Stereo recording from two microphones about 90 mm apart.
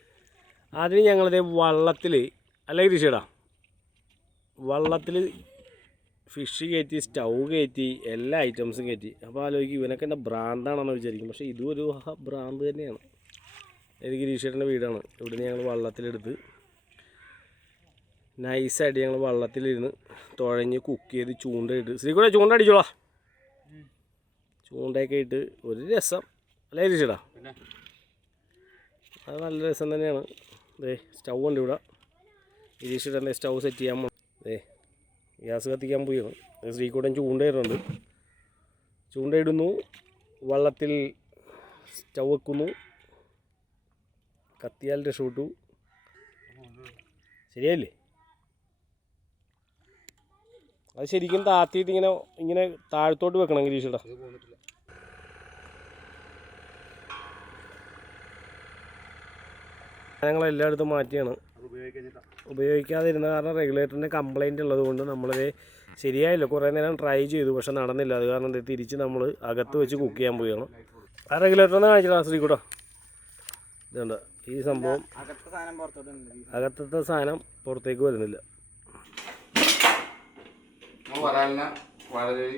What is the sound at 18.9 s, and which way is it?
Speech, 10° left (ahead or behind).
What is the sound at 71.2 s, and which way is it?
Speech, 30° left (ahead or behind).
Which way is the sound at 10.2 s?
10° right (ahead or behind).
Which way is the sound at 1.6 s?
Centre (ahead or behind).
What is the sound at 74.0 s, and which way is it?
Speech, 25° left (ahead or behind).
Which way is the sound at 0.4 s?
10° right (ahead or behind).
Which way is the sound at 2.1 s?
15° left (ahead or behind).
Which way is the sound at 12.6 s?
15° left (ahead or behind).